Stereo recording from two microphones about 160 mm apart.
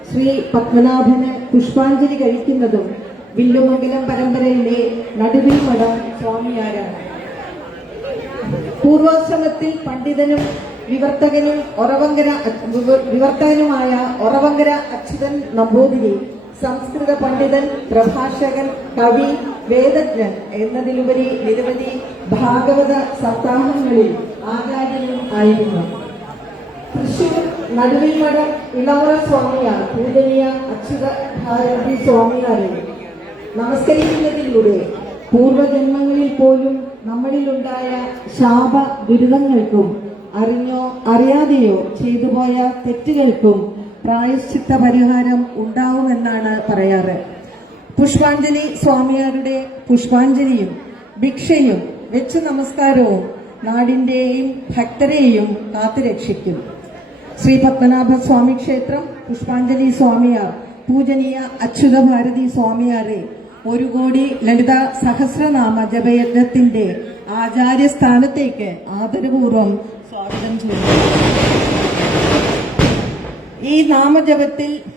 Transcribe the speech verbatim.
ശ്രീ പത്മനാഭന് പുഷ്പാഞ്ജലി കഴിക്കുന്നതും വില്ലുമംഗലം പരമ്പരയിലെ നടുവിൽ മഠം സ്വാമിയാരാണ്. പൂർവാശ്രമത്തിൽ പണ്ഡിതനും വിവർത്തകനും ഒറവങ്കര വിവർത്തകനുമായ ഒറവങ്കര അച്യുതൻ നമ്പൂതിരി സംസ്കൃത പണ്ഡിതൻ, പ്രഭാഷകൻ, കവി, വേദജ്ഞൻ എന്നതിലുപരി നിരവധി ഭാഗവത സപ്താഹങ്ങളിൽ ആചാര്യനും ആയിരുന്നു. തൃശൂർ നടുവിൽ മഠം ഇളവറ സ്വാമിയാർ പൂജനീയ അച്യുത ഭാരതി സ്വാമിയാരെ നമസ്കരിക്കുന്നതിലൂടെ പൂർവജന്മങ്ങളിൽ പോലും നമ്മളിലുണ്ടായ ശാപ ദുരിതങ്ങൾക്കും അറിഞ്ഞോ അറിയാതെയോ ചെയ്തുപോയ തെറ്റുകൾക്കും പ്രായശ്ചിത്ത പരിഹാരം ഉണ്ടാവുമെന്നാണ് പറയാറ്. പുഷ്പാഞ്ജലി സ്വാമിയാരുടെ പുഷ്പാഞ്ജലിയും ഭിക്ഷയും വെച്ച് നമസ്കാരവും നാടിന്റെയും ഭക്തരെയും കാത്തുരക്ഷിക്കും. ശ്രീ പത്മനാഭ സ്വാമി ക്ഷേത്രം പുഷ്പാഞ്ജലി സ്വാമിയാർ പൂജനീയ അച്യുത ഭാരതി സ്വാമിയാരെ ഒരു കോടി ലളിത സഹസ്രനാമ ജപയജ്ഞത്തിന്റെ ആചാര്യസ്ഥാനത്തേക്ക് ആദരപൂർവ്വം സ്വാഗതം ചെയ്യുന്നു. ഈ നാമജപത്തിൽ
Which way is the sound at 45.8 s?
75° right (ahead or behind).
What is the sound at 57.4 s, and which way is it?
A woman's voice, 90° right.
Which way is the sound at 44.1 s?
55° right (ahead or behind).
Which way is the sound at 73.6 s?
50° right (ahead or behind).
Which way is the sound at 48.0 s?
85° right.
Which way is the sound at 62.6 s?
60° right (ahead or behind).